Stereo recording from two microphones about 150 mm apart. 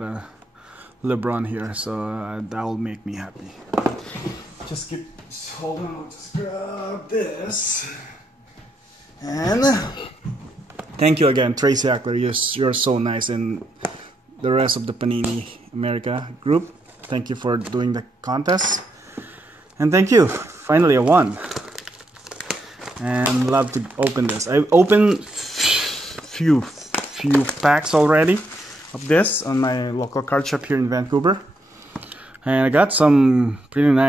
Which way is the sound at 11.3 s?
25° right (ahead or behind).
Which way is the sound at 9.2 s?
25° left (ahead or behind).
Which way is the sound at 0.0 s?
5° right (ahead or behind).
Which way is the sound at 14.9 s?
35° right (ahead or behind).